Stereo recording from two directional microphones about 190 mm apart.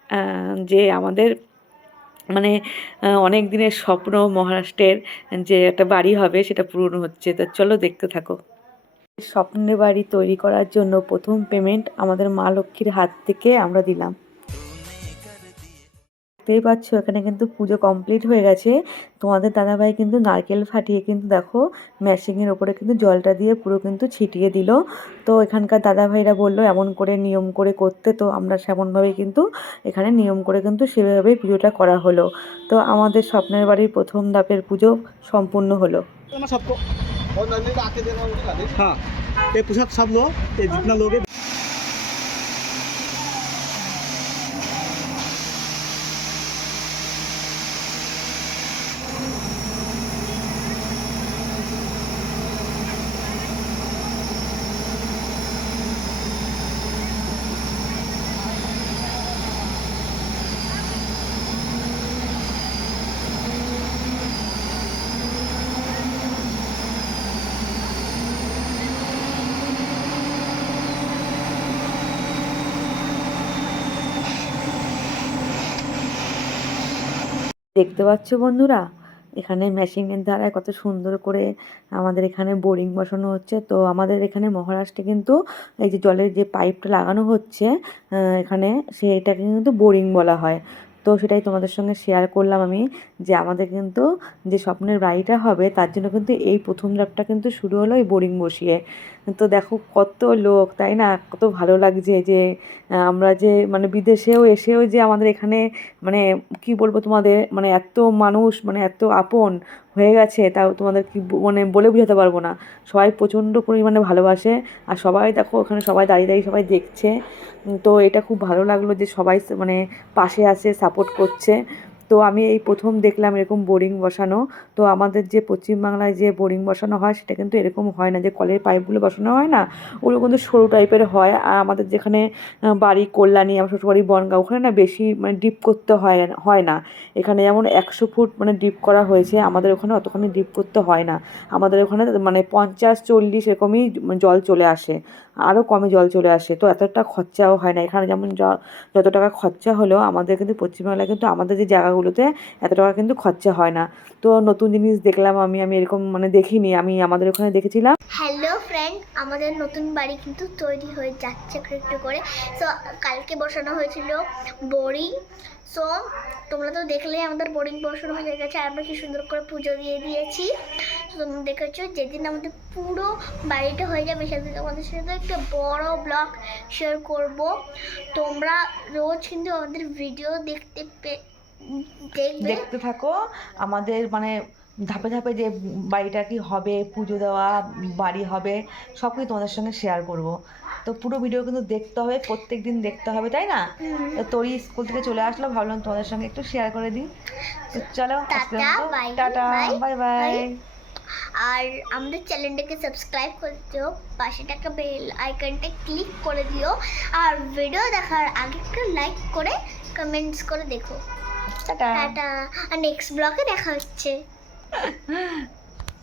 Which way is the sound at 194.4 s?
Centre (ahead or behind).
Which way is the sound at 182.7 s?
5° right (ahead or behind).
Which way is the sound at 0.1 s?
Centre (ahead or behind).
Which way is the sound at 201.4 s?
10° left (ahead or behind).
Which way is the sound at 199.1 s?
5° right (ahead or behind).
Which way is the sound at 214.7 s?
Centre (ahead or behind).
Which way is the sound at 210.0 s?
15° left (ahead or behind).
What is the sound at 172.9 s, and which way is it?
A child's voice, 10° left (ahead or behind).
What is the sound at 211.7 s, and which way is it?
Speech, 5° right (ahead or behind).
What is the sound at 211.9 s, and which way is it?
A woman's voice, 15° left (ahead or behind).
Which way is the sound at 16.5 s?
20° left (ahead or behind).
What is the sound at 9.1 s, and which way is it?
A woman's voice, 20° left (ahead or behind).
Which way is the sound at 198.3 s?
15° left (ahead or behind).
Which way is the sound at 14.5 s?
5° left (ahead or behind).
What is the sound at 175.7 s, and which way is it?
A child's voice, 15° left (ahead or behind).